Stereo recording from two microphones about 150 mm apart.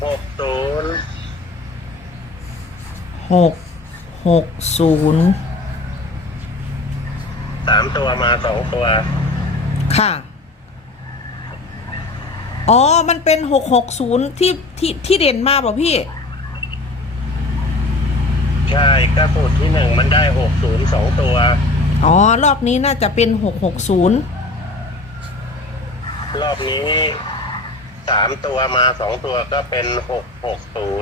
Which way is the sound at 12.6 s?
45° left (ahead or behind).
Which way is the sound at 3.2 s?
50° left (ahead or behind).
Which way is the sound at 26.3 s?
30° left (ahead or behind).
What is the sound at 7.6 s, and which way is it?
Speech, 30° left (ahead or behind).